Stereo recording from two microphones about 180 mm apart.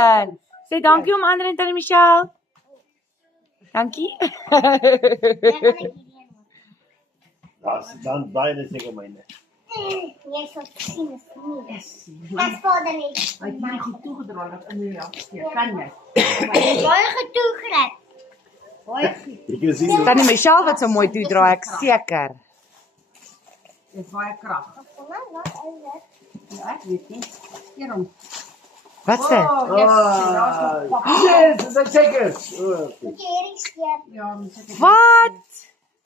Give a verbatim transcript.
Say dankie om anderen tannie Michelle. Dankie. Dan beide zeggen myne. Jy sal sien is nie. Mas vader nie. Hy het my goed toegedra dat in die afsteek. Kan jy? Baie goed toegedra. Baie goed. Tannie Michelle wat so mooi toedra, ek seker. Dis baie krag. Ja, ek weet nie. Hierom. Wat's dit? Oh, yes. Oh, yes, dis seker. Okay, hierdie skeep. Ja, Wat?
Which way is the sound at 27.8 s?
Centre (ahead or behind).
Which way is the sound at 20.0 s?
15° left (ahead or behind).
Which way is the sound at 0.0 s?
15° left (ahead or behind).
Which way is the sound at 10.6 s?
20° right (ahead or behind).